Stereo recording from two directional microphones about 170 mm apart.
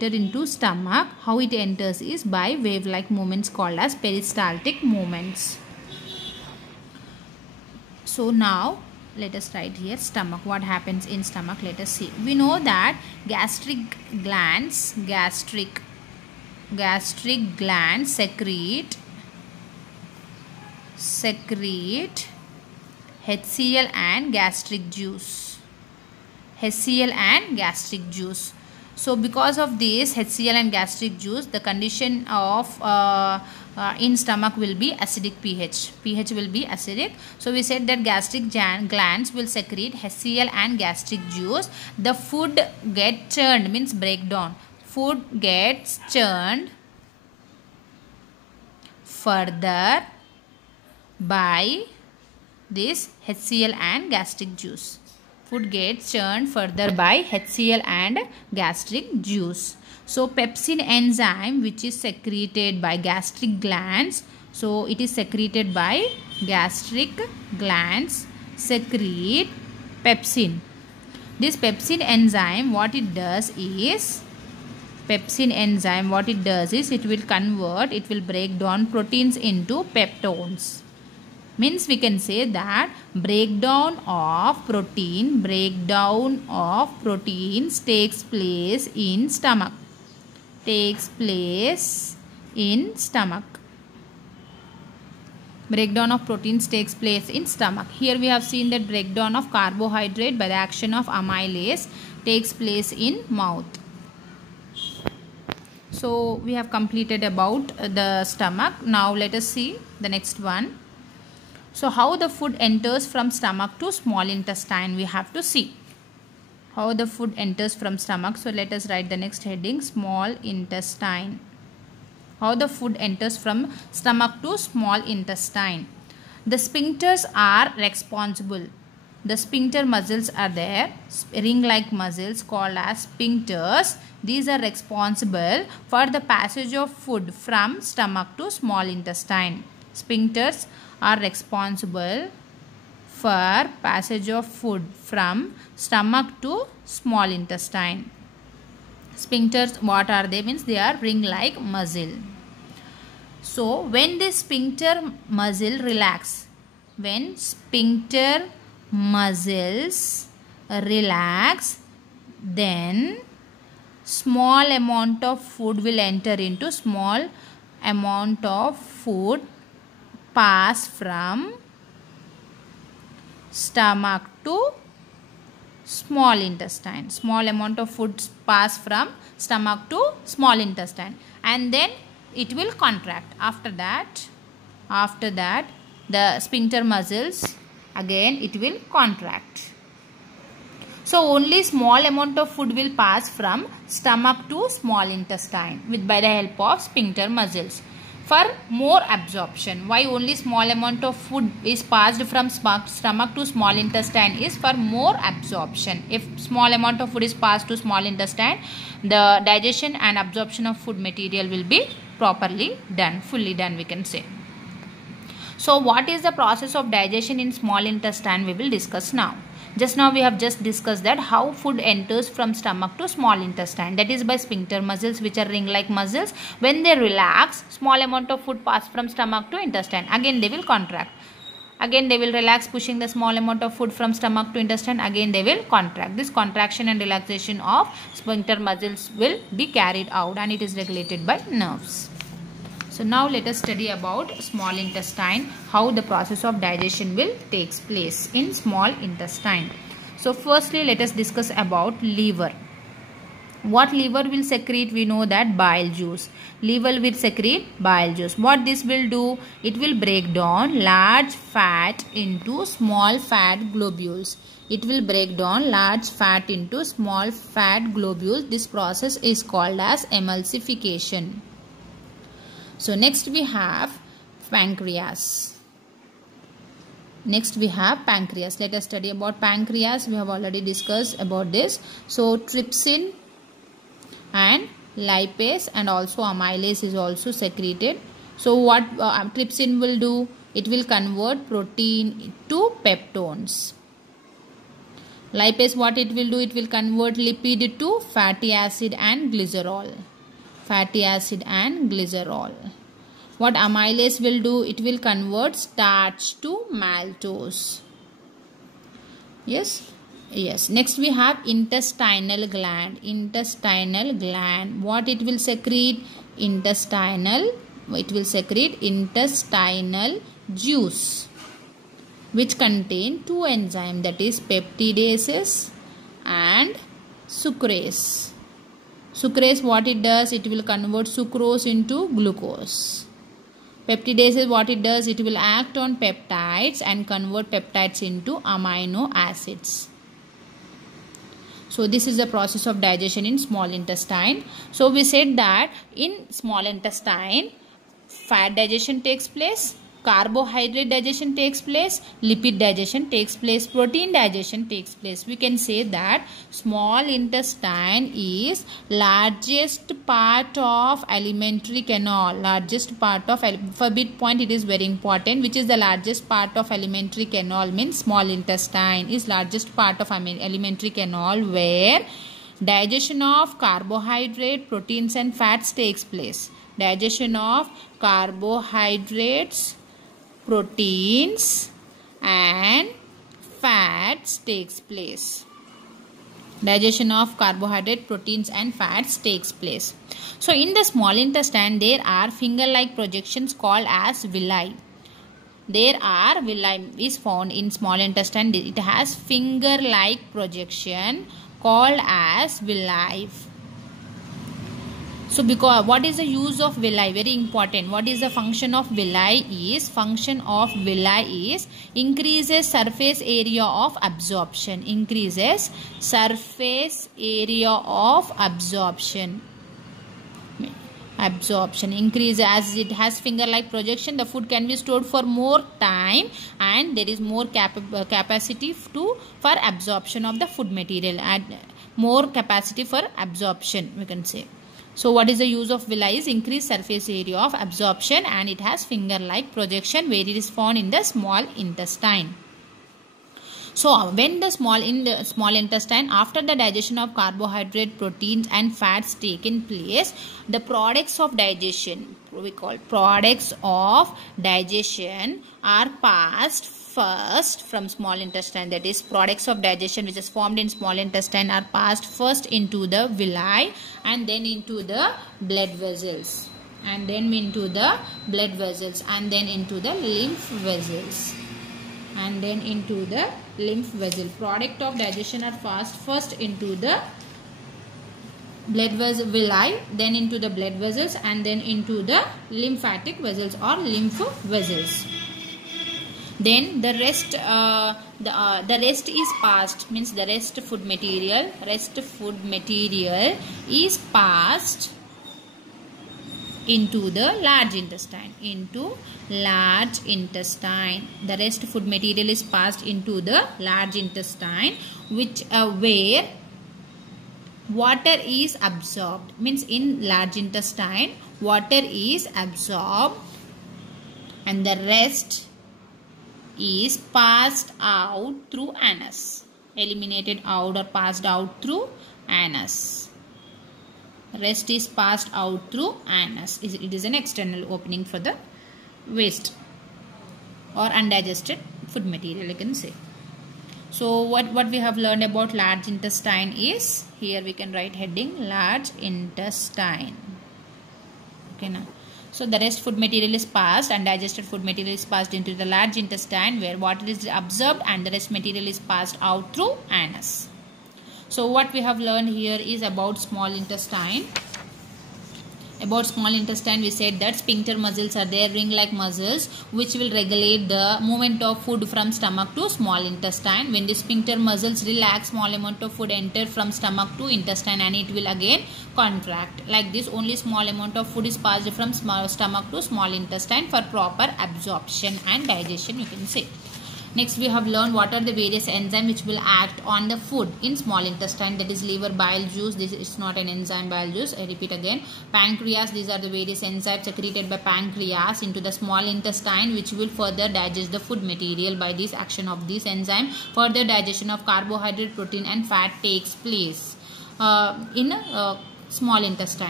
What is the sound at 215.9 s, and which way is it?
A woman's voice, 5° right (ahead or behind).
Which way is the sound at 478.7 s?
25° right (ahead or behind).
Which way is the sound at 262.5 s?
25° right (ahead or behind).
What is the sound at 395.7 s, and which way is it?
A woman's voice, 35° right (ahead or behind).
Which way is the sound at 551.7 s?
35° right (ahead or behind).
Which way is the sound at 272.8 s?
25° right (ahead or behind).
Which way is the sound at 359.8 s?
30° right (ahead or behind).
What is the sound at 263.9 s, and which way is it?
Speech, 25° right (ahead or behind).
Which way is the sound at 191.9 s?
15° right (ahead or behind).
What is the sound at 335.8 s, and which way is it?
A woman's voice, 30° right (ahead or behind).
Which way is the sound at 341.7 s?
30° right (ahead or behind).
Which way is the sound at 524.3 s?
35° right (ahead or behind).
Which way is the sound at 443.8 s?
35° right (ahead or behind).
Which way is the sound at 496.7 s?
45° right (ahead or behind).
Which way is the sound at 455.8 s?
40° right (ahead or behind).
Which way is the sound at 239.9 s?
5° right (ahead or behind).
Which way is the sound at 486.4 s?
40° right (ahead or behind).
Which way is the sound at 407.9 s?
35° right (ahead or behind).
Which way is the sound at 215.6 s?
5° right (ahead or behind).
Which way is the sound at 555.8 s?
35° right (ahead or behind).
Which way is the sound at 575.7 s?
35° right (ahead or behind).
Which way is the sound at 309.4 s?
25° right (ahead or behind).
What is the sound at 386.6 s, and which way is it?
A woman's voice, 35° right (ahead or behind).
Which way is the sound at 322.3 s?
25° right (ahead or behind).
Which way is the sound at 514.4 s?
30° right (ahead or behind).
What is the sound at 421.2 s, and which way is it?
A woman's voice, 35° right (ahead or behind).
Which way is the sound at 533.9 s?
45° right (ahead or behind).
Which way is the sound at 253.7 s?
10° right (ahead or behind).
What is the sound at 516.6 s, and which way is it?
A woman's voice, 40° right (ahead or behind).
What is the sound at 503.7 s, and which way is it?
A woman's voice, 45° right (ahead or behind).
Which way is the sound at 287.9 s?
25° right (ahead or behind).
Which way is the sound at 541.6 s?
45° right (ahead or behind).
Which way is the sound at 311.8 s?
35° right (ahead or behind).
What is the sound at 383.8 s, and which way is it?
A woman's voice, 35° right (ahead or behind).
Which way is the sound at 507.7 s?
40° right (ahead or behind).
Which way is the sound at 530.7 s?
40° right (ahead or behind).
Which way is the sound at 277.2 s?
25° right (ahead or behind).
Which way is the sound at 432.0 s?
35° right (ahead or behind).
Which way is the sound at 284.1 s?
25° right (ahead or behind).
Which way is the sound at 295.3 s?
30° right (ahead or behind).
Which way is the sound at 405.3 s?
35° right (ahead or behind).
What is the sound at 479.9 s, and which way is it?
Speech, 30° right (ahead or behind).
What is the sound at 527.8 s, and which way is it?
Speech, 45° right (ahead or behind).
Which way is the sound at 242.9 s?
5° right (ahead or behind).